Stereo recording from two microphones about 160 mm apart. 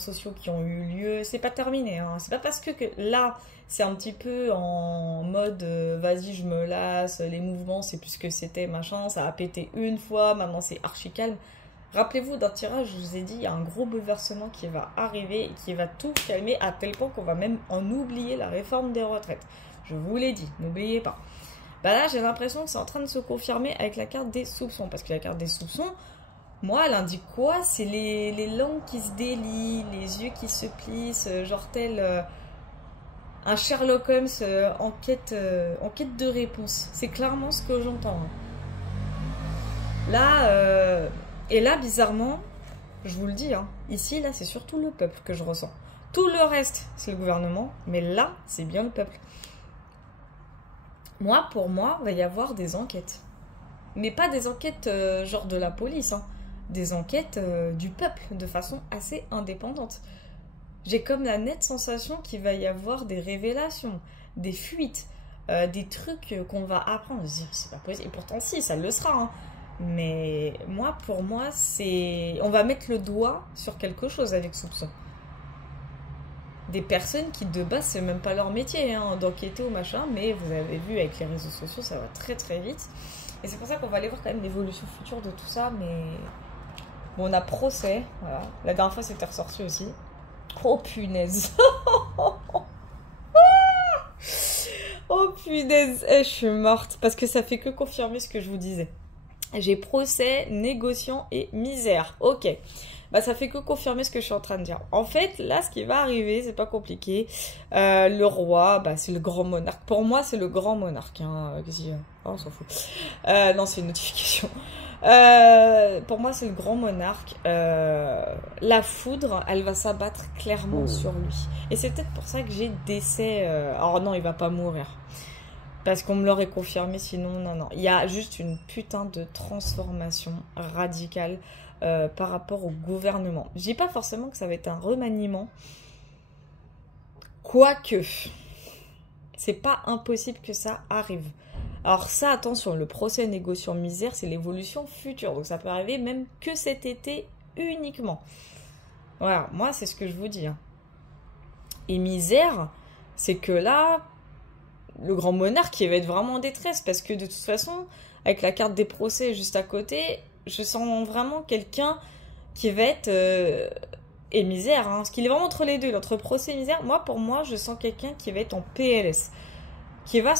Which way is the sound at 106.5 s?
45° left (ahead or behind).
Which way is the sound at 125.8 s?
50° left (ahead or behind).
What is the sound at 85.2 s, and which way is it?
Speech, 50° left (ahead or behind).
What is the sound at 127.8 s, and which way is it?
A woman's voice, 50° left (ahead or behind).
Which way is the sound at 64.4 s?
60° left (ahead or behind).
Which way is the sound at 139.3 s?
50° left (ahead or behind).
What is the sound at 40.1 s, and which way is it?
Speech, 65° left (ahead or behind).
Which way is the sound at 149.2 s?
50° left (ahead or behind).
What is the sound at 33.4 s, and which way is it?
Speech, 60° left (ahead or behind).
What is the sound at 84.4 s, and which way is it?
Speech, 40° left (ahead or behind).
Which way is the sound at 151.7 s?
50° left (ahead or behind).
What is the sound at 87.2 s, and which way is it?
Speech, 45° left (ahead or behind).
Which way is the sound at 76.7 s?
60° left (ahead or behind).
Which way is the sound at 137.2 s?
50° left (ahead or behind).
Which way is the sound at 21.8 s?
60° left (ahead or behind).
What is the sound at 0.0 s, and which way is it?
Speech, 55° left (ahead or behind).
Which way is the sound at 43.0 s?
60° left (ahead or behind).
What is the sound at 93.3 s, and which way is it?
Speech, 60° left (ahead or behind).